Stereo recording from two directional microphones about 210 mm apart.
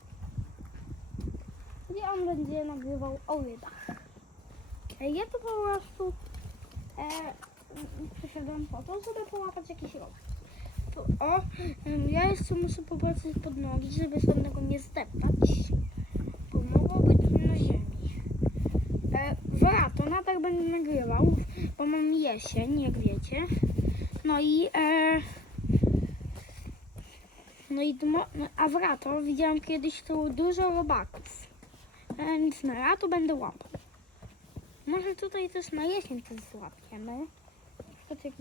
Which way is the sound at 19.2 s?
45° left (ahead or behind).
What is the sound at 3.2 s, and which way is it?
Speech, 45° left (ahead or behind).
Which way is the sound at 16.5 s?
45° left (ahead or behind).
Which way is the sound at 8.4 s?
30° left (ahead or behind).